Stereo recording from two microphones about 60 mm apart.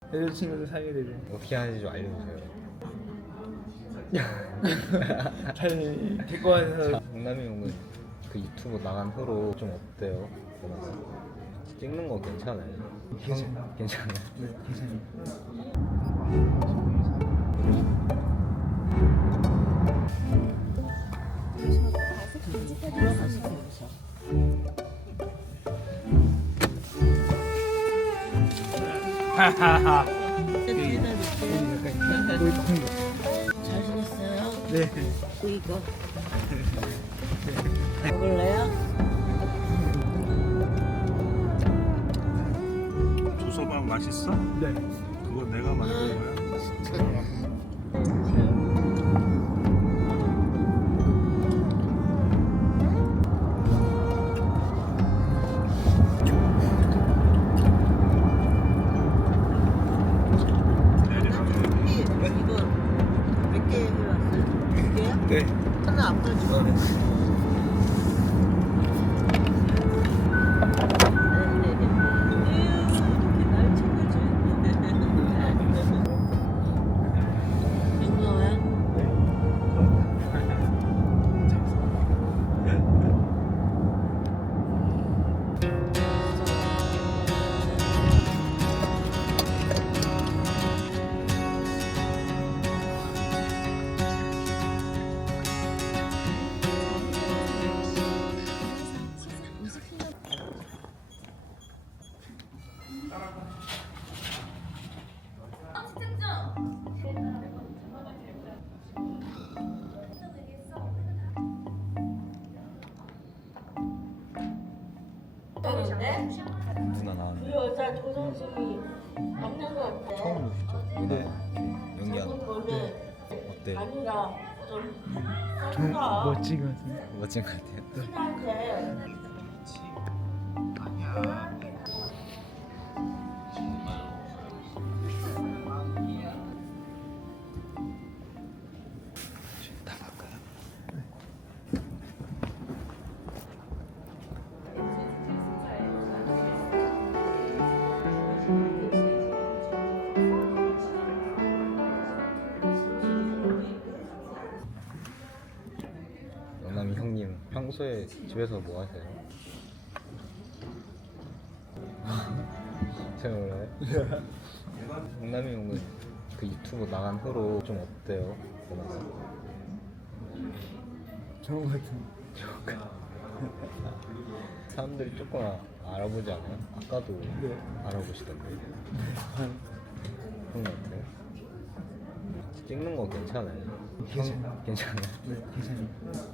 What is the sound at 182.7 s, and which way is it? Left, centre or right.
A man's voice, centre.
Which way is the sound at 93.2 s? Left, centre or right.
Centre.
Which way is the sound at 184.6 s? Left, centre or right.
Centre.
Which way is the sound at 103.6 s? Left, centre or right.
Centre.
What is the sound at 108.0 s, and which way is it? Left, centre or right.
Music, centre.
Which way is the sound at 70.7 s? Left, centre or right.
Centre.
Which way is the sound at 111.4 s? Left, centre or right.
Centre.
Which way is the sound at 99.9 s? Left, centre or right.
Centre.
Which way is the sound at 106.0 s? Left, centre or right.
Left.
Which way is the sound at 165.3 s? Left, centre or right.
Centre.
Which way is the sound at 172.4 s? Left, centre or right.
Left.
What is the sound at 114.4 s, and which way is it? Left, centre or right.
Music, left.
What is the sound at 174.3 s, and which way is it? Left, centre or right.
A man's voice, left.